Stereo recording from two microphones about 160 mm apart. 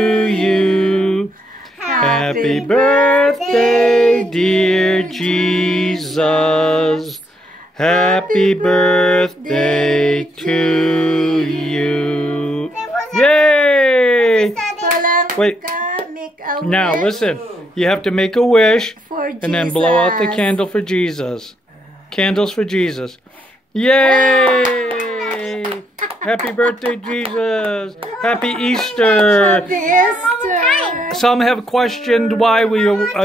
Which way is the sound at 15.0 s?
60° right (ahead or behind).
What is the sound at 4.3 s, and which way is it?
Music, centre (ahead or behind).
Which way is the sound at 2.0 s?
5° left (ahead or behind).